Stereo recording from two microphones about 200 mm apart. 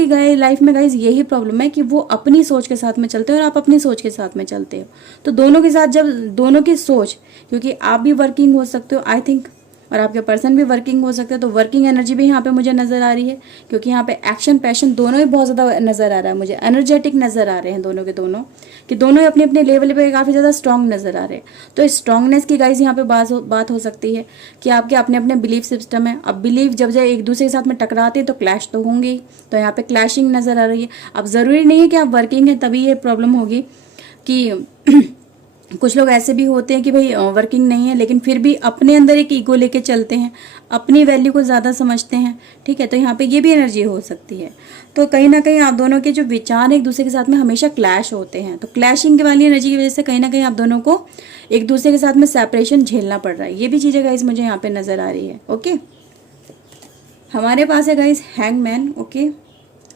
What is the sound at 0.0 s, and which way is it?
Speech, 60° right (ahead or behind).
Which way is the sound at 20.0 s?
60° right (ahead or behind).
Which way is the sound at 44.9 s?
55° right (ahead or behind).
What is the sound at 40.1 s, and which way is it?
Speech, 60° right (ahead or behind).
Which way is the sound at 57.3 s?
60° right (ahead or behind).